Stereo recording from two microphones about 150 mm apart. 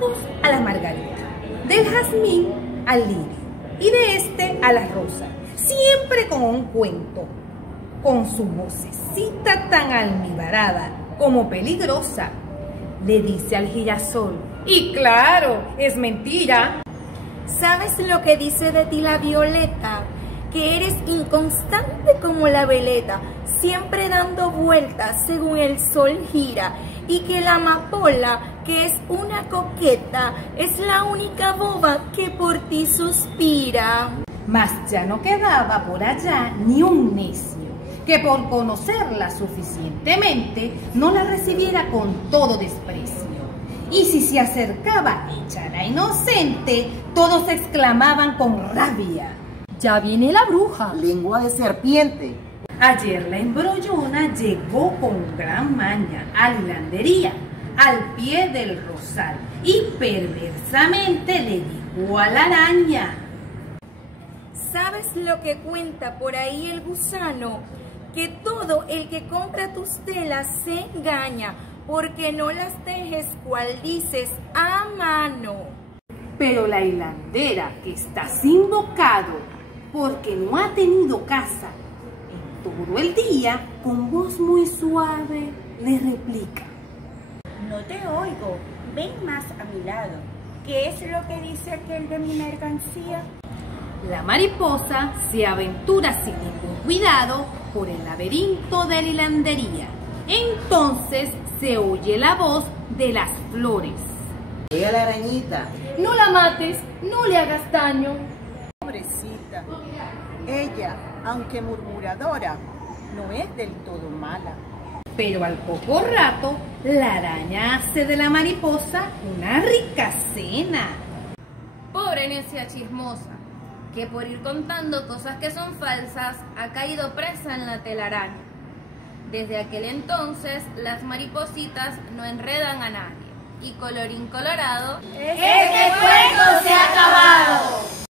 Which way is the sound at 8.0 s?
15° left (ahead or behind).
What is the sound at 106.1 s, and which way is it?
A woman's voice, 15° left (ahead or behind).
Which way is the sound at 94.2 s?
10° left (ahead or behind).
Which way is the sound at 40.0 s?
20° left (ahead or behind).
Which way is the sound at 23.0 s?
15° left (ahead or behind).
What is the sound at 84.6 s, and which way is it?
A woman's voice, 15° left (ahead or behind).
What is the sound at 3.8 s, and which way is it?
A woman's voice, 15° left (ahead or behind).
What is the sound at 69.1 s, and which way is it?
A woman's voice, 15° left (ahead or behind).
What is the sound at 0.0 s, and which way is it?
A woman's voice, 10° left (ahead or behind).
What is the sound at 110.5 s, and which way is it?
A woman's voice, 10° left (ahead or behind).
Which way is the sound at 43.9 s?
20° left (ahead or behind).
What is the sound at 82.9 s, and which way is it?
A woman's voice, 15° left (ahead or behind).